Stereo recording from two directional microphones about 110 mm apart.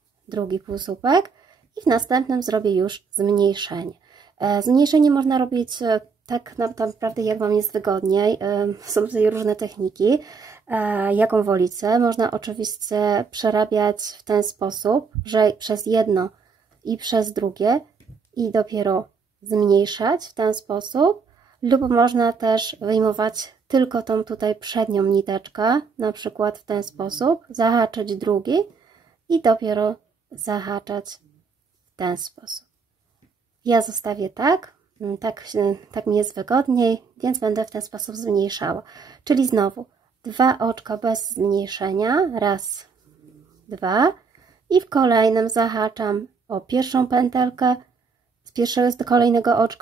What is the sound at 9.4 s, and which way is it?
A woman's voice, 35° right (ahead or behind).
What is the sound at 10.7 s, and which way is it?
Speech, 15° right (ahead or behind).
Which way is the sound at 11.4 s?
30° right (ahead or behind).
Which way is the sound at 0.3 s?
40° right (ahead or behind).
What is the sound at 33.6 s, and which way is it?
Speech, 40° right (ahead or behind).